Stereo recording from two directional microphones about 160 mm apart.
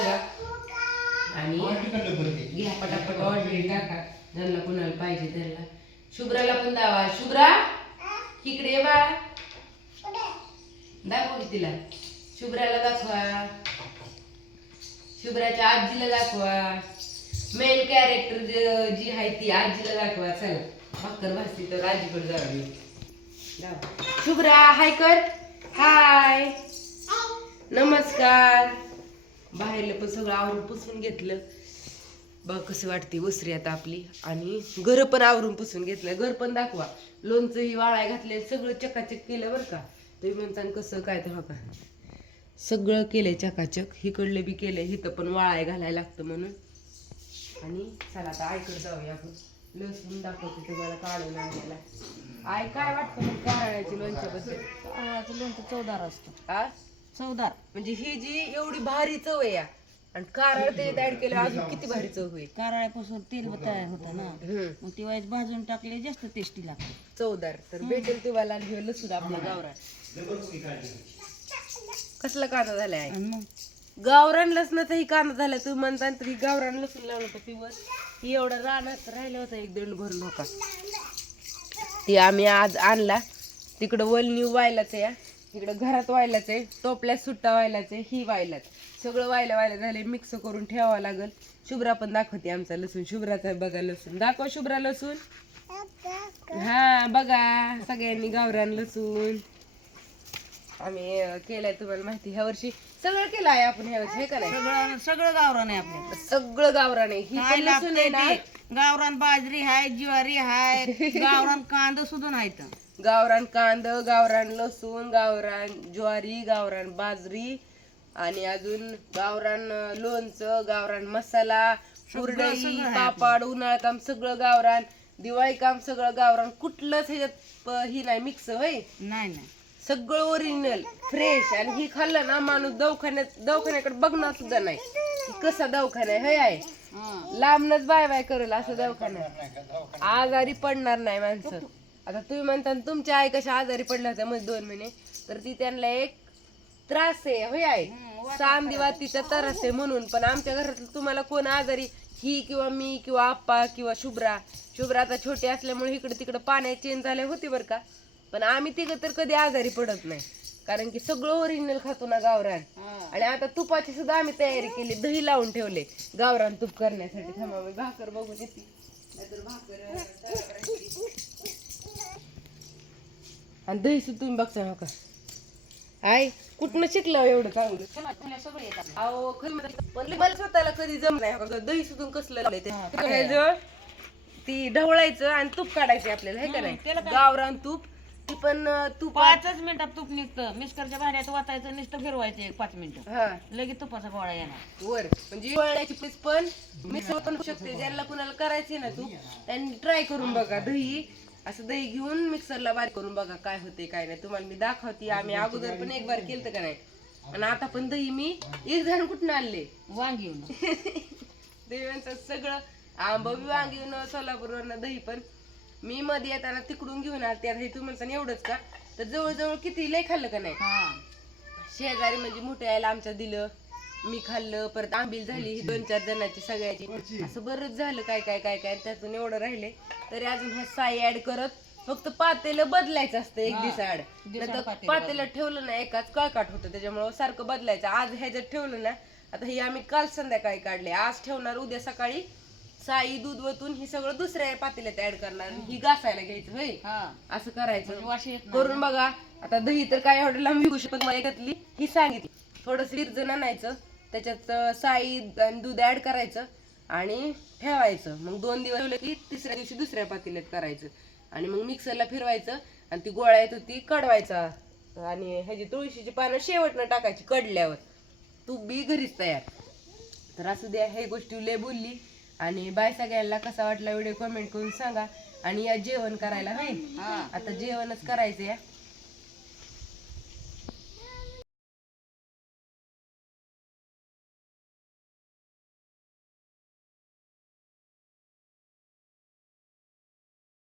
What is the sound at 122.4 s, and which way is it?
A woman's voice, 65° right (ahead or behind).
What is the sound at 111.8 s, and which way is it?
A woman's voice, 60° right (ahead or behind).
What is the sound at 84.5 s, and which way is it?
Speech, 5° right (ahead or behind).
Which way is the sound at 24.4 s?
25° left (ahead or behind).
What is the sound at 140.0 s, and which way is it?
A woman's voice, 10° right (ahead or behind).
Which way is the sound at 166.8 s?
30° right (ahead or behind).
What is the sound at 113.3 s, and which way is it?
A woman's voice, centre (ahead or behind).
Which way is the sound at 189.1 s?
35° right (ahead or behind).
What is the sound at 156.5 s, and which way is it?
Speech, 10° right (ahead or behind).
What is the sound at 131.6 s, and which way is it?
A child's voice, 5° right (ahead or behind).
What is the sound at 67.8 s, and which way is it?
Speech, 45° right (ahead or behind).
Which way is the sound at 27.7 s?
35° left (ahead or behind).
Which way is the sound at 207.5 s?
5° left (ahead or behind).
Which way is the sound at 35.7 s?
20° right (ahead or behind).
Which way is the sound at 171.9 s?
80° right.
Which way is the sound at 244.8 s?
5° right (ahead or behind).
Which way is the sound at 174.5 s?
30° right (ahead or behind).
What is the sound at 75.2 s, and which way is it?
Speech, 10° right (ahead or behind).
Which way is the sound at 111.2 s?
60° right (ahead or behind).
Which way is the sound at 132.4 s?
35° right (ahead or behind).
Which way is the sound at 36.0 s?
5° right (ahead or behind).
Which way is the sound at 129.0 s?
60° right (ahead or behind).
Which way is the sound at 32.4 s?
35° right (ahead or behind).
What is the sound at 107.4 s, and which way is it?
A woman's voice, 60° right (ahead or behind).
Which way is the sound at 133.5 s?
5° right (ahead or behind).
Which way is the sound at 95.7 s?
25° right (ahead or behind).